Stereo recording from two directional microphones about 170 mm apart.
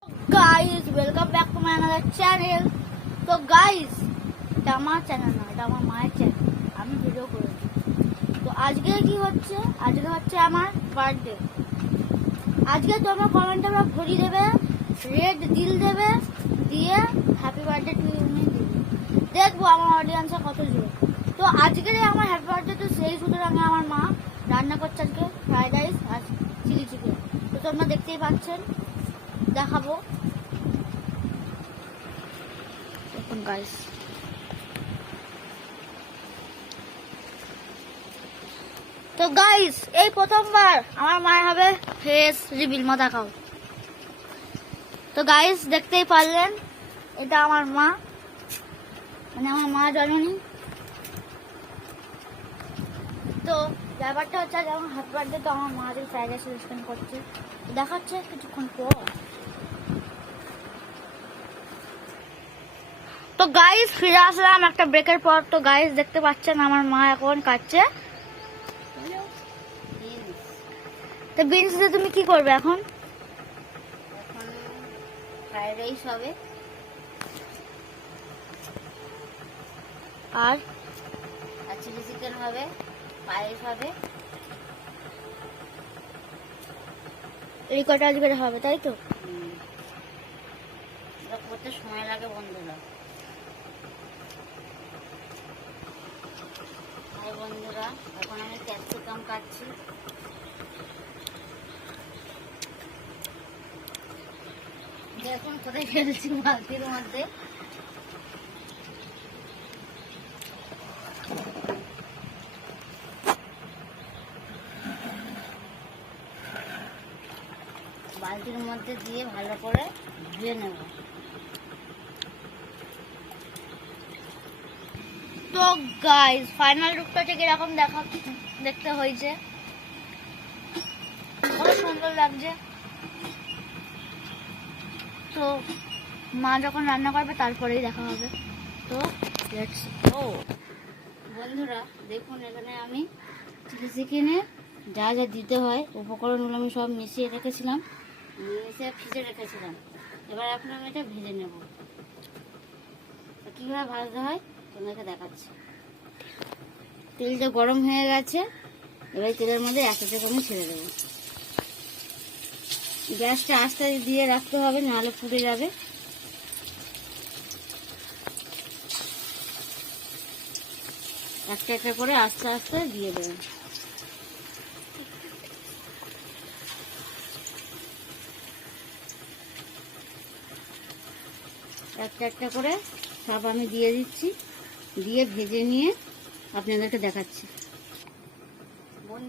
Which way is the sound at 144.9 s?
40° left (ahead or behind).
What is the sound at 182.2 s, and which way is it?
Speech, 50° left (ahead or behind).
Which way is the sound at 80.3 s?
30° right (ahead or behind).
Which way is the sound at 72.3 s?
5° right (ahead or behind).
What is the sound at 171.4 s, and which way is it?
Speech, 30° left (ahead or behind).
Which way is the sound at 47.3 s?
Centre (ahead or behind).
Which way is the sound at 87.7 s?
25° right (ahead or behind).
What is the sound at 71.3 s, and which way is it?
A woman's voice, 20° right (ahead or behind).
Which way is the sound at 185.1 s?
55° left (ahead or behind).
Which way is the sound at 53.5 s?
Centre (ahead or behind).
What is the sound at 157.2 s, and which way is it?
A woman's voice, 40° left (ahead or behind).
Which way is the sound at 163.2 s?
45° left (ahead or behind).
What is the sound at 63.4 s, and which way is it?
A woman's voice, 10° right (ahead or behind).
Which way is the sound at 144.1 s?
25° left (ahead or behind).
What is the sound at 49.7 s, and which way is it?
Speech, 45° right (ahead or behind).